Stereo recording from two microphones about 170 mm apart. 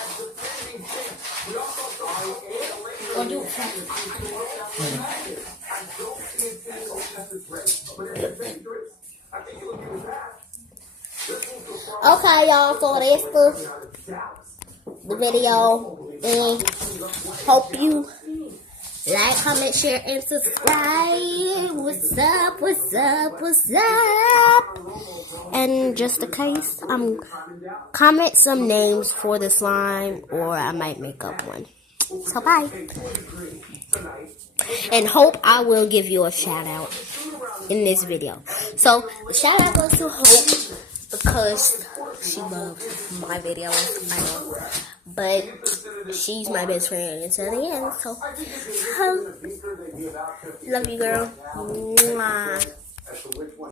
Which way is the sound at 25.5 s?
5° left (ahead or behind).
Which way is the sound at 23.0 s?
30° right (ahead or behind).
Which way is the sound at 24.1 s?
40° left (ahead or behind).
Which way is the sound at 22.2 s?
20° right (ahead or behind).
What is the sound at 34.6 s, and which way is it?
Speech, centre (ahead or behind).